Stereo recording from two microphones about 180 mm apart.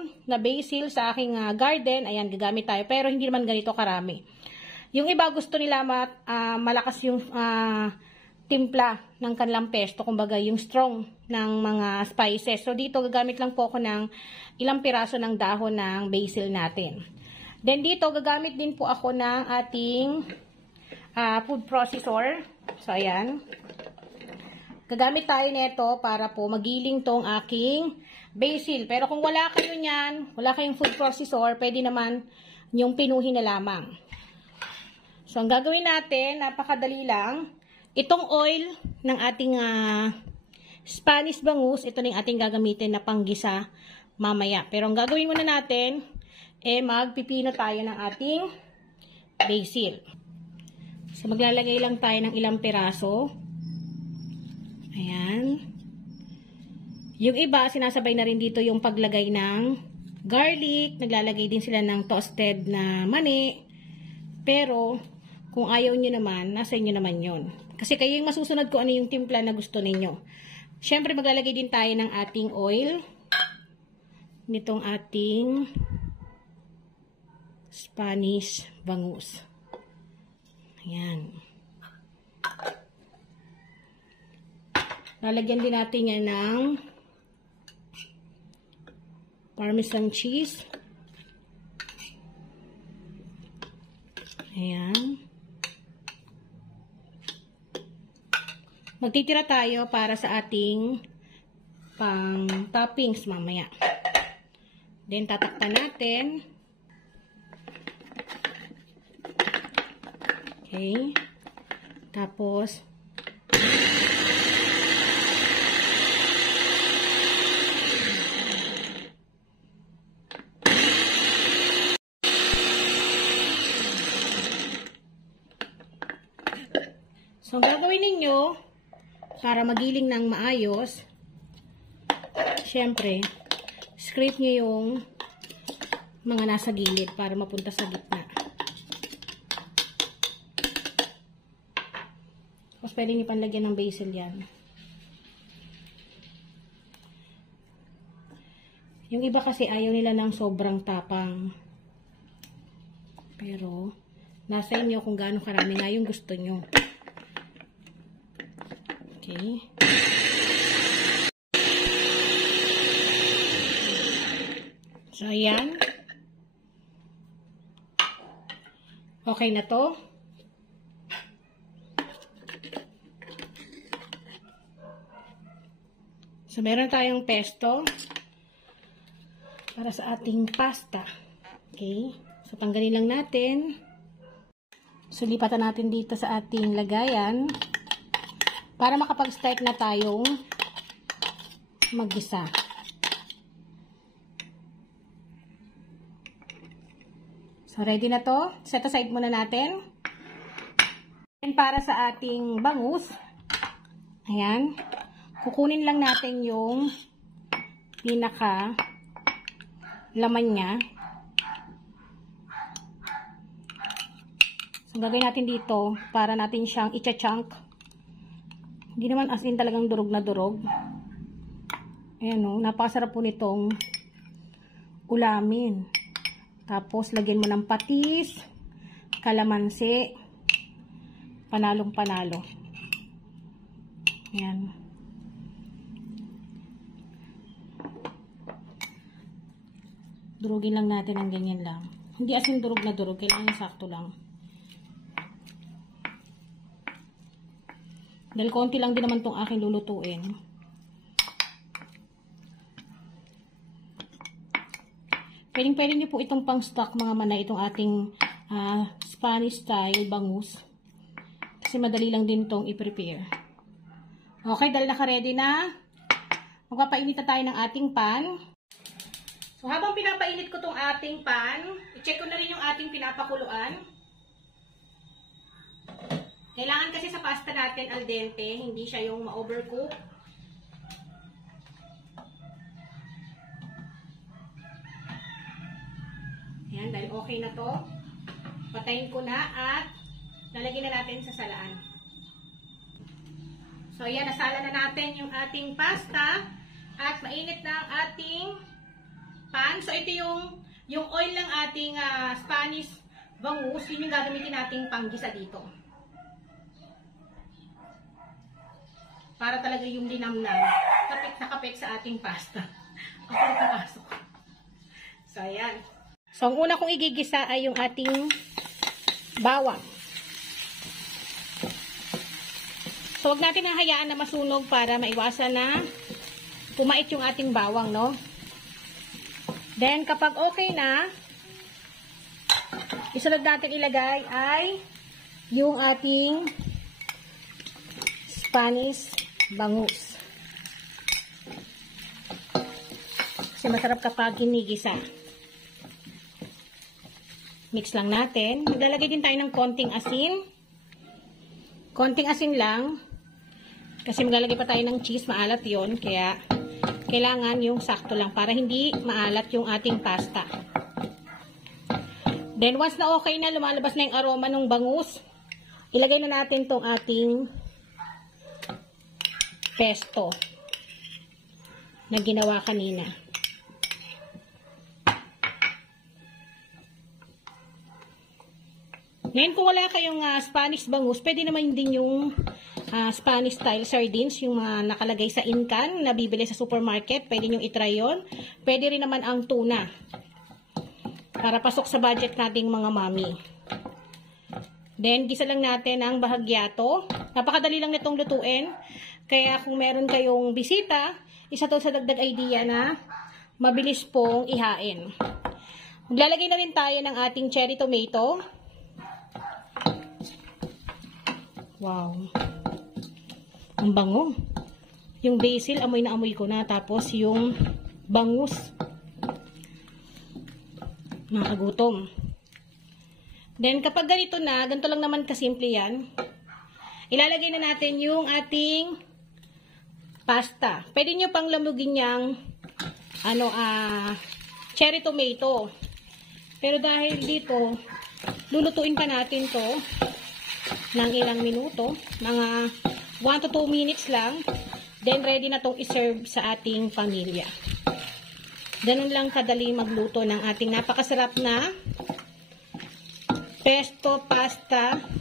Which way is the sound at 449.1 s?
40° left (ahead or behind).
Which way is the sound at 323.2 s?
35° left (ahead or behind).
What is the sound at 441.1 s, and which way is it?
Speech, 40° left (ahead or behind).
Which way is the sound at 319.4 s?
5° right (ahead or behind).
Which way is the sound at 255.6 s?
30° left (ahead or behind).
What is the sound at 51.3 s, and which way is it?
A woman's voice, 50° left (ahead or behind).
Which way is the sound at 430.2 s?
30° left (ahead or behind).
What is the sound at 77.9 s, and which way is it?
A woman's voice, 50° left (ahead or behind).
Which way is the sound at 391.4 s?
45° left (ahead or behind).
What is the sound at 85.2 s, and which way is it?
Speech, 55° left (ahead or behind).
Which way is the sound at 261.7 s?
30° left (ahead or behind).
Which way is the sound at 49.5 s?
35° left (ahead or behind).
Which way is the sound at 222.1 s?
10° left (ahead or behind).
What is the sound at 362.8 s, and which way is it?
A woman's voice, 30° left (ahead or behind).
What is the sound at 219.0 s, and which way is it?
A woman's voice, 10° left (ahead or behind).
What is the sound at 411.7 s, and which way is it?
Speech, 45° left (ahead or behind).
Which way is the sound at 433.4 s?
30° left (ahead or behind).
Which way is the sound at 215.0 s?
15° left (ahead or behind).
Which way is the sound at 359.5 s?
30° left (ahead or behind).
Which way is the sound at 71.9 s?
55° left (ahead or behind).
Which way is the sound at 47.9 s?
10° right (ahead or behind).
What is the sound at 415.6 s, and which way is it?
Speech, 40° left (ahead or behind).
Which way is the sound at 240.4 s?
30° left (ahead or behind).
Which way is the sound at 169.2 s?
55° left (ahead or behind).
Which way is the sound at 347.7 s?
30° left (ahead or behind).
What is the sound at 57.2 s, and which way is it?
A woman's voice, 50° left (ahead or behind).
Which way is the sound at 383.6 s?
40° left (ahead or behind).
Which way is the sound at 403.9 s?
30° left (ahead or behind).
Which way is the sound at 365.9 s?
20° left (ahead or behind).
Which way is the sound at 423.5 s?
45° left (ahead or behind).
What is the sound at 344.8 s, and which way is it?
A woman's voice, 45° left (ahead or behind).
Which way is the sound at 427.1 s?
45° left (ahead or behind).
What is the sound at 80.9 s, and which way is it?
Speech, 60° left (ahead or behind).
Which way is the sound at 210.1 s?
5° left (ahead or behind).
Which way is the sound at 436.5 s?
50° left (ahead or behind).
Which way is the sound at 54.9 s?
50° left (ahead or behind).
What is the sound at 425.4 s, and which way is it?
Speech, 45° left (ahead or behind).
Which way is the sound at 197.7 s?
20° left (ahead or behind).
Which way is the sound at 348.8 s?
45° left (ahead or behind).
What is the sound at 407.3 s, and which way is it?
A woman's voice, 25° left (ahead or behind).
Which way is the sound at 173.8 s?
10° right (ahead or behind).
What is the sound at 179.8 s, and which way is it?
Speech, 40° left (ahead or behind).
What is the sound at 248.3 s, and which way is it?
A woman's voice, 25° left (ahead or behind).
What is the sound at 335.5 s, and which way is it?
Speech, 20° left (ahead or behind).